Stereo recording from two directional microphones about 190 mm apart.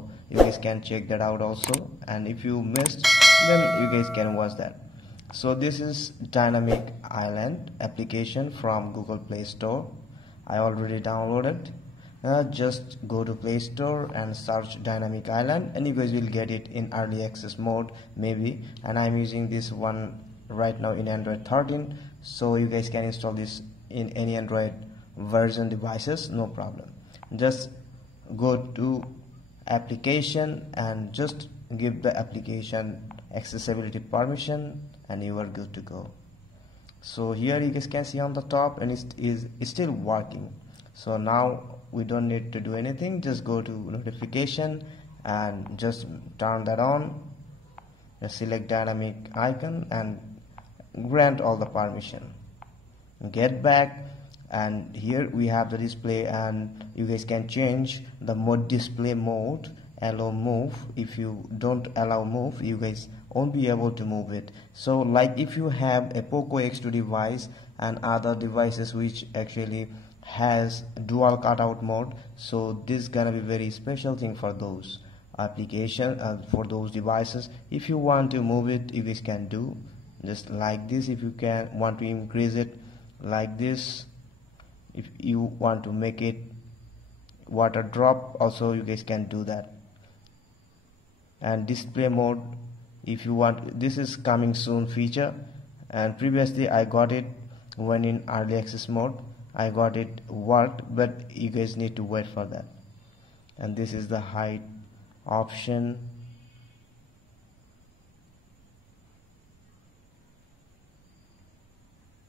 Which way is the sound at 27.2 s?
Centre (ahead or behind).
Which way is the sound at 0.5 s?
25° left (ahead or behind).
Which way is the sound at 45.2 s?
20° left (ahead or behind).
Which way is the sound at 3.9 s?
25° left (ahead or behind).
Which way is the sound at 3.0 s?
Centre (ahead or behind).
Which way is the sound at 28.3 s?
20° left (ahead or behind).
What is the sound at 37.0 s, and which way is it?
A man's voice, 20° left (ahead or behind).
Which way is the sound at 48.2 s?
20° left (ahead or behind).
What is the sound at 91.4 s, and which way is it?
A man's voice, 30° left (ahead or behind).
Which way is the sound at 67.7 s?
20° left (ahead or behind).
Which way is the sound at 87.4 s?
25° left (ahead or behind).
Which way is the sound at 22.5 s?
20° left (ahead or behind).